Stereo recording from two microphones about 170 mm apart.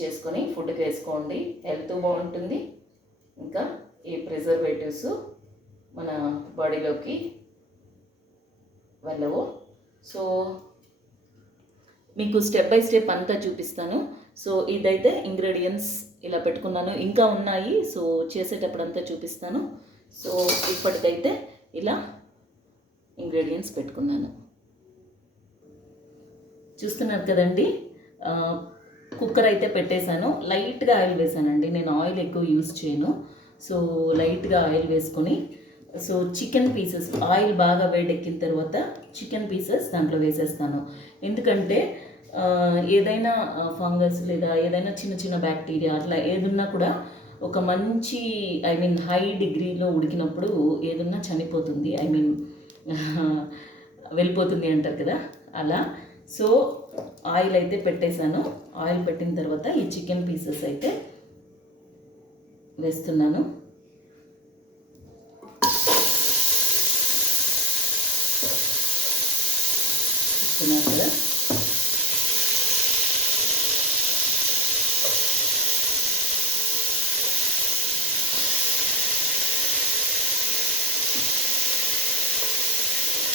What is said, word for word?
చేసుకొని ఫుడ్కి వేసుకోండి. హెల్త్ బాగుంటుంది. ఇంకా ఈ ప్రిజర్వేటివ్స్ మన బాడీలోకి వెళ్ళవు. సో మీకు స్టెప్ బై స్టెప్ అంతా చూపిస్తాను. సో ఇదైతే ఇంగ్రీడియంట్స్ ఇలా పెట్టుకున్నాను, ఇంకా ఉన్నాయి. సో చేసేటప్పుడు అంతా చూపిస్తాను. సో ఇప్పటికైతే ఇలా ఇంగ్రీడియంట్స్ పెట్టుకున్నాను. చూస్తున్నారు కదండి, కుక్కర్ అయితే పెట్టేశాను. లైట్గా ఆయిల్ వేసానండి, నేను ఆయిల్ ఎక్కువ యూజ్ చేయను. సో లైట్గా ఆయిల్ వేసుకొని సో చికెన్ పీసెస్ ఆయిల్ బాగా వేడెక్కిన తర్వాత చికెన్ పీసెస్ దాంట్లో వేసేస్తాను. ఎందుకంటే ఏదైనా ఫంగస్ లేదా ఏదైనా చిన్న చిన్న బ్యాక్టీరియా అట్లా ఏదున్నా కూడా ఒక మంచి ఐ మీన్ హై డిగ్రీలో ఉడికినప్పుడు ఏదన్నా చనిపోతుంది, ఐ మీన్ వెళ్ళిపోతుంది అంటారు కదా అలా. సో ఆయిల్ అయితే పెట్టేశాను. ఆయిల్ పెట్టిన తర్వాత ఈ చికెన్ పీసెస్ అయితే వేస్తున్నాను. చూస్తున్నారు కదా,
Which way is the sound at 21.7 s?
40° right (ahead or behind).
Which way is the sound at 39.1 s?
40° left (ahead or behind).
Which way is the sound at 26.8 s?
45° left (ahead or behind).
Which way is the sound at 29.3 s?
40° left (ahead or behind).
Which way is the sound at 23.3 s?
35° right (ahead or behind).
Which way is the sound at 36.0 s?
50° left (ahead or behind).